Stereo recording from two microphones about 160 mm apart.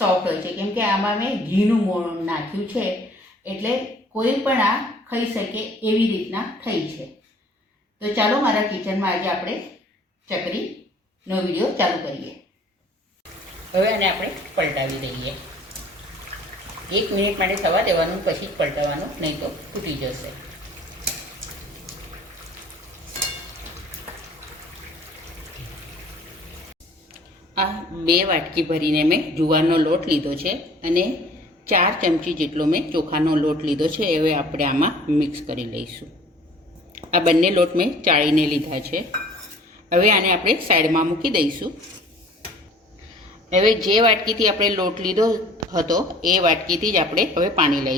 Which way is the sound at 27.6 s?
75° right (ahead or behind).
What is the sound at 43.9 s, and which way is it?
Speech, 30° right (ahead or behind).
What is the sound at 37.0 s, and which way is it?
A woman's voice, 55° right (ahead or behind).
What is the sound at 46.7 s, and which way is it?
A woman's voice, 60° right (ahead or behind).